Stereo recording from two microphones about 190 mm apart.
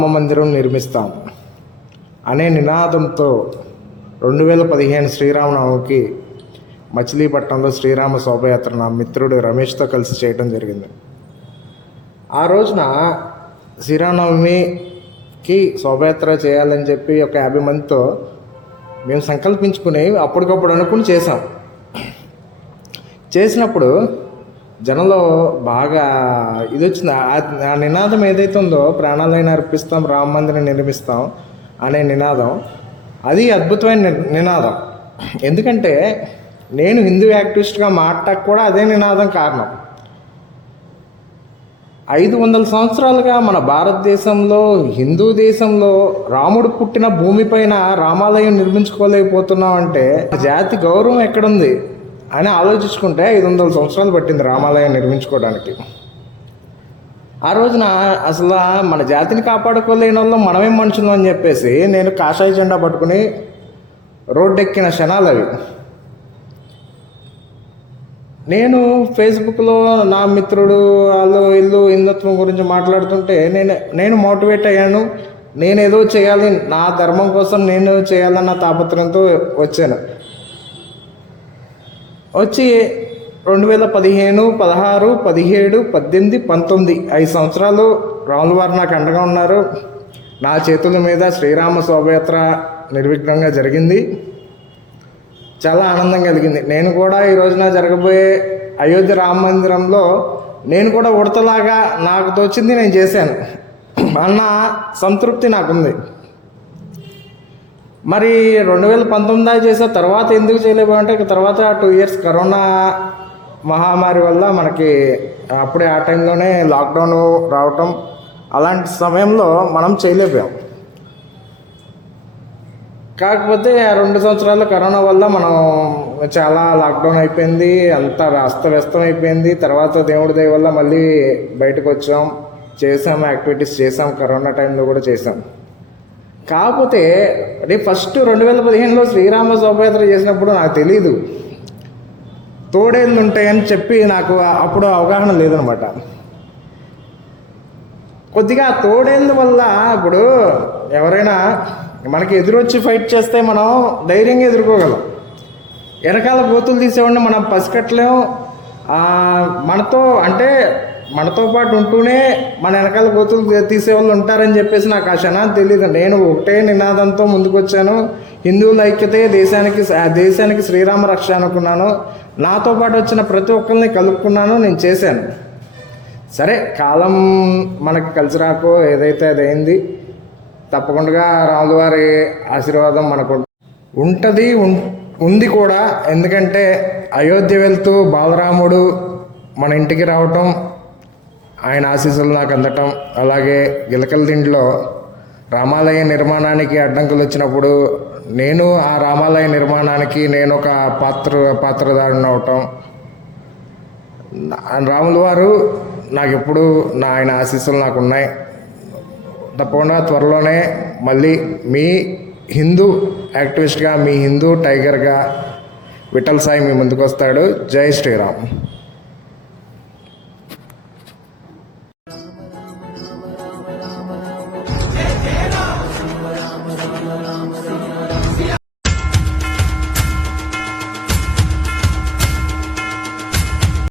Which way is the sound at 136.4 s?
40° left (ahead or behind).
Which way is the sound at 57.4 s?
35° left (ahead or behind).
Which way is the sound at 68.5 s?
40° left (ahead or behind).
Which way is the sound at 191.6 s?
50° left (ahead or behind).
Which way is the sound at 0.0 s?
30° left (ahead or behind).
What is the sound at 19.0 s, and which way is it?
A man's voice, 35° left (ahead or behind).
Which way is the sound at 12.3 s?
40° left (ahead or behind).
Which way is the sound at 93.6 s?
45° left (ahead or behind).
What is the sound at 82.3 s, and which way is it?
A man's voice, 35° left (ahead or behind).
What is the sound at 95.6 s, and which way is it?
Speech, 45° left (ahead or behind).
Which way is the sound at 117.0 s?
15° left (ahead or behind).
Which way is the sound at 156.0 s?
40° left (ahead or behind).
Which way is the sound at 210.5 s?
45° left (ahead or behind).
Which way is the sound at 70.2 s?
35° left (ahead or behind).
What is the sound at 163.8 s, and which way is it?
A man's voice, 40° left (ahead or behind).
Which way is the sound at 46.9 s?
30° left (ahead or behind).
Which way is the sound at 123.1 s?
35° left (ahead or behind).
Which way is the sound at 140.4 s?
40° left (ahead or behind).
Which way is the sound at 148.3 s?
40° left (ahead or behind).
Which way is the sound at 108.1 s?
35° left (ahead or behind).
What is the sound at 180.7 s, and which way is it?
A man's voice, 40° left (ahead or behind).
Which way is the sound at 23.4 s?
35° left (ahead or behind).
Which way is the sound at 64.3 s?
35° left (ahead or behind).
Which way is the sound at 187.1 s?
45° left (ahead or behind).